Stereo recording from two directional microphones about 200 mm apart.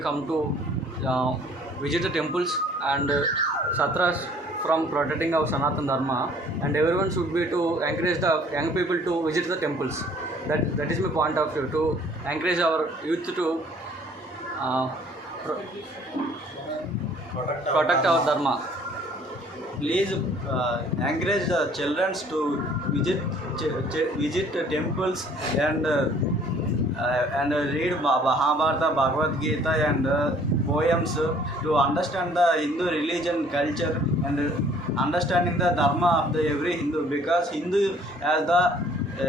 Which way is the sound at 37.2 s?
Centre (ahead or behind).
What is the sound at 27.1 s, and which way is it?
A man's voice, centre (ahead or behind).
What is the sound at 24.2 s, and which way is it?
A man's voice, centre (ahead or behind).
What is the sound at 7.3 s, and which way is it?
A man's voice, 15° right (ahead or behind).